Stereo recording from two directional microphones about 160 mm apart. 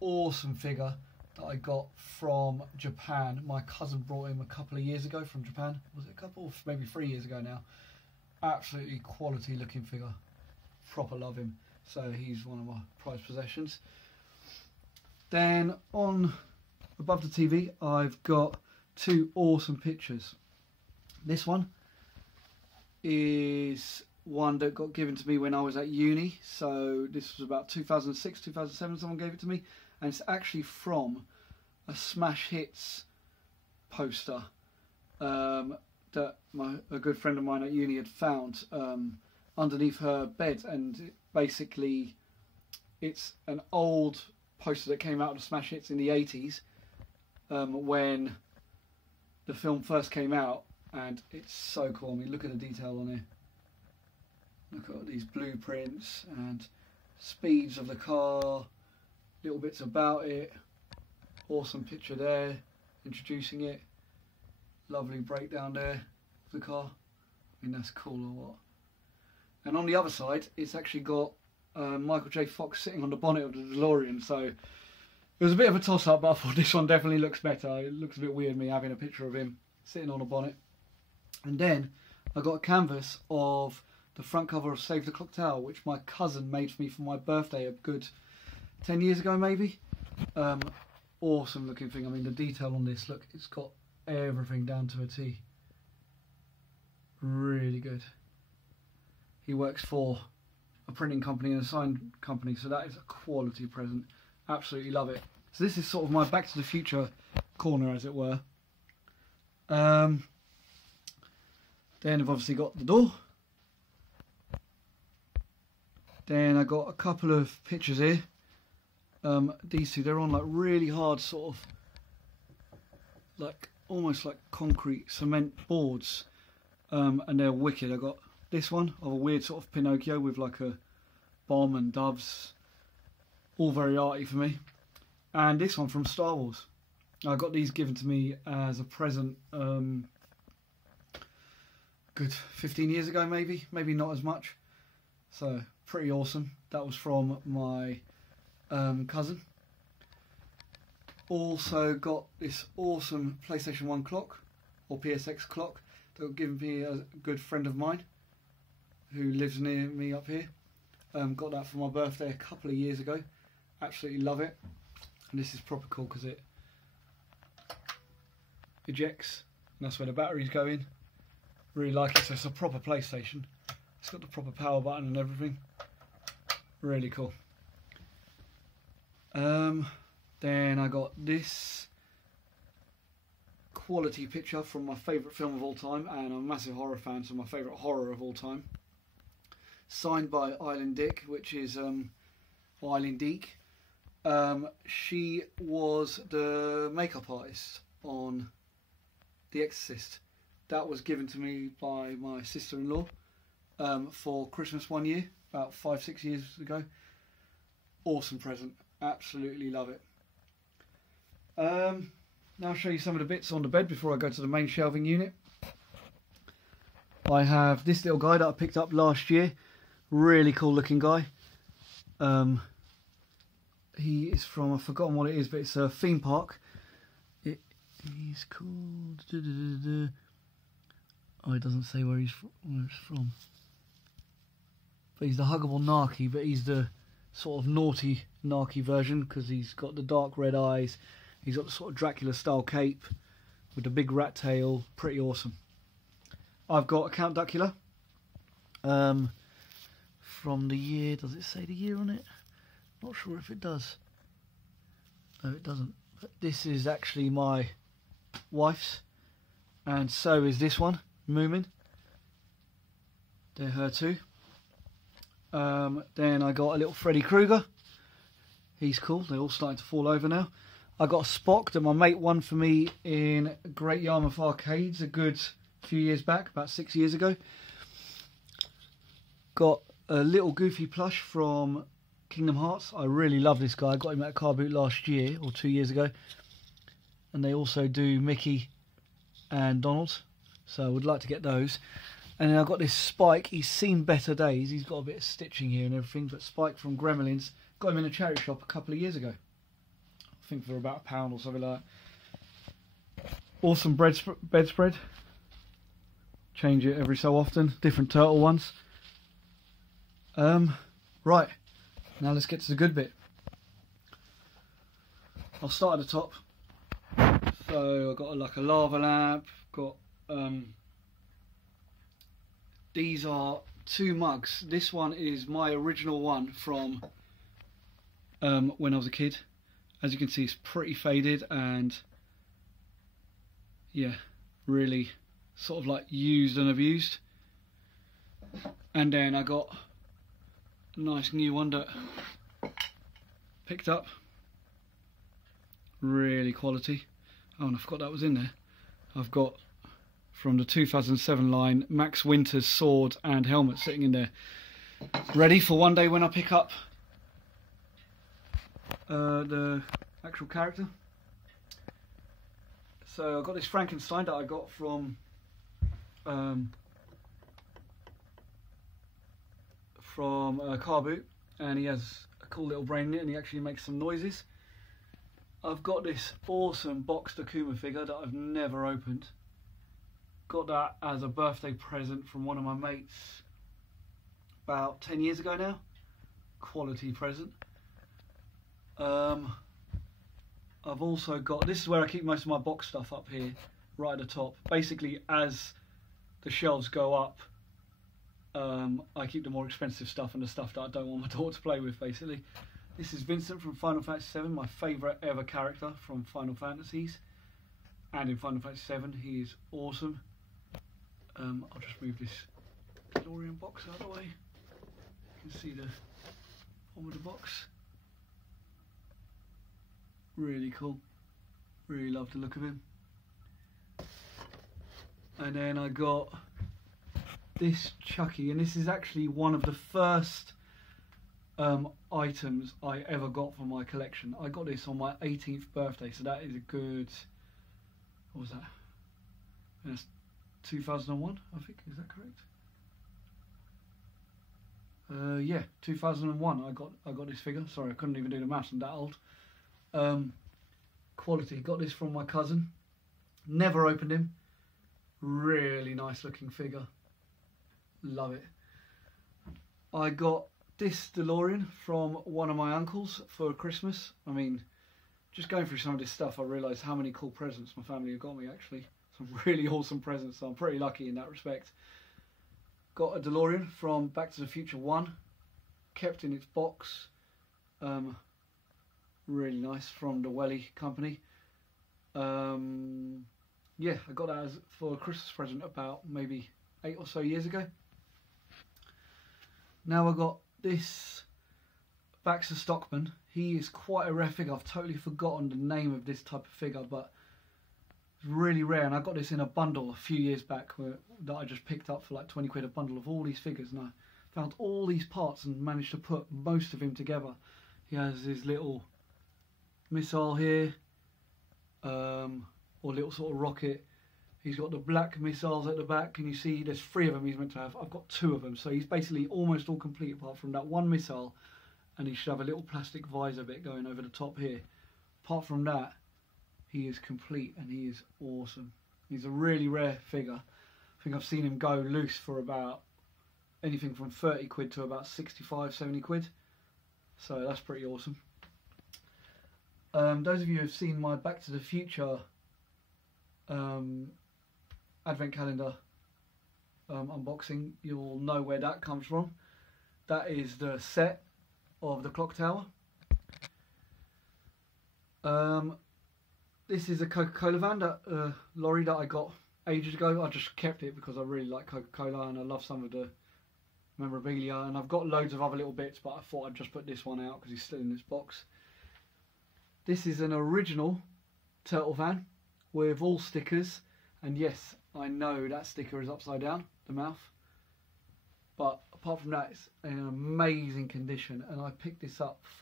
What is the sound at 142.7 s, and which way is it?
Speech, 10° right (ahead or behind).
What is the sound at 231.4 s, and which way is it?
Speech, 10° right (ahead or behind).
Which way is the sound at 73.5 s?
30° right (ahead or behind).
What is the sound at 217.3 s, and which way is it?
Speech, 10° right (ahead or behind).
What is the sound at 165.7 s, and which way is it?
Speech, 25° right (ahead or behind).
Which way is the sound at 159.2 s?
15° right (ahead or behind).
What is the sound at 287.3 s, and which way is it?
Speech, 10° right (ahead or behind).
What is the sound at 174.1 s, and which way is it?
Speech, 35° right (ahead or behind).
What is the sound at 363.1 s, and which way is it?
Speech, 5° right (ahead or behind).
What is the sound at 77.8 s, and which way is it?
Speech, 45° right (ahead or behind).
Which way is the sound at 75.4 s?
10° right (ahead or behind).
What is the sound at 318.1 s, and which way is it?
Speech, 20° right (ahead or behind).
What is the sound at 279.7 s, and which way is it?
Speech, 15° right (ahead or behind).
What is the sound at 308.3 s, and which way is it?
Speech, 10° right (ahead or behind).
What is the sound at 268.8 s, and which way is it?
Speech, 10° right (ahead or behind).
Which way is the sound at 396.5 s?
Centre (ahead or behind).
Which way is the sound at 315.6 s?
15° right (ahead or behind).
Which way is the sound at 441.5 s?
25° right (ahead or behind).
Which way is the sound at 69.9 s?
10° right (ahead or behind).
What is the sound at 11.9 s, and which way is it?
Speech, 10° right (ahead or behind).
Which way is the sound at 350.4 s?
15° right (ahead or behind).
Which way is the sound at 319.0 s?
50° right (ahead or behind).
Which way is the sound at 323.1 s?
45° right (ahead or behind).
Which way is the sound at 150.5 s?
30° left (ahead or behind).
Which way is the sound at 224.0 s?
10° right (ahead or behind).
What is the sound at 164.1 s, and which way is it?
A man's voice, 15° right (ahead or behind).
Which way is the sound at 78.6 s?
15° right (ahead or behind).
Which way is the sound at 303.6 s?
10° right (ahead or behind).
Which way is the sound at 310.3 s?
10° right (ahead or behind).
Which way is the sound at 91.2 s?
5° left (ahead or behind).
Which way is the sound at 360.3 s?
10° right (ahead or behind).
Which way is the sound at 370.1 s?
Centre (ahead or behind).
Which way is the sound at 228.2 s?
5° right (ahead or behind).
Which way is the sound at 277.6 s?
25° right (ahead or behind).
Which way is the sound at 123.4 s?
5° right (ahead or behind).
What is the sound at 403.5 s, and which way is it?
Speech, 5° right (ahead or behind).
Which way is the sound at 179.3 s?
15° right (ahead or behind).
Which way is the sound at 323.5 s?
25° right (ahead or behind).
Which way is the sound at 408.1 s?
5° right (ahead or behind).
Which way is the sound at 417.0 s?
10° right (ahead or behind).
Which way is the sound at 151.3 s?
10° right (ahead or behind).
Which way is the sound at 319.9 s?
15° right (ahead or behind).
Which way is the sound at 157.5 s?
30° right (ahead or behind).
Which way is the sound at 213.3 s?
5° right (ahead or behind).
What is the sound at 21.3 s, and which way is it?
Speech, 10° right (ahead or behind).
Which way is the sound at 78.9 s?
30° right (ahead or behind).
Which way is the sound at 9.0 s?
15° right (ahead or behind).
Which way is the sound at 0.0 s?
10° right (ahead or behind).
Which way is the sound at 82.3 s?
15° right (ahead or behind).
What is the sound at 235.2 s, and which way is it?
Speech, 5° right (ahead or behind).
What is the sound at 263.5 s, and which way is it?
Speech, 15° right (ahead or behind).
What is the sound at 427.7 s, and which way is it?
Speech, 10° right (ahead or behind).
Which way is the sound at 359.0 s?
15° right (ahead or behind).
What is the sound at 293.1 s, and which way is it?
Speech, 15° right (ahead or behind).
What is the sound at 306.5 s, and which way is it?
Speech, 5° right (ahead or behind).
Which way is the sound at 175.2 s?
30° right (ahead or behind).